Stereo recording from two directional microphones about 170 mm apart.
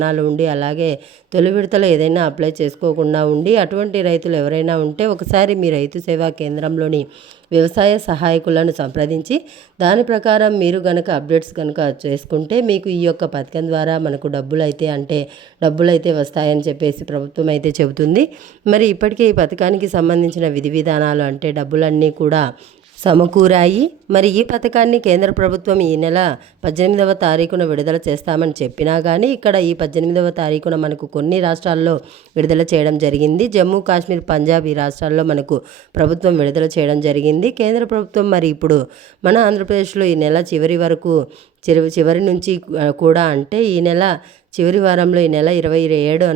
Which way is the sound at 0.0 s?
45° right (ahead or behind).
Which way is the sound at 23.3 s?
40° right (ahead or behind).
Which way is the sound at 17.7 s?
60° right (ahead or behind).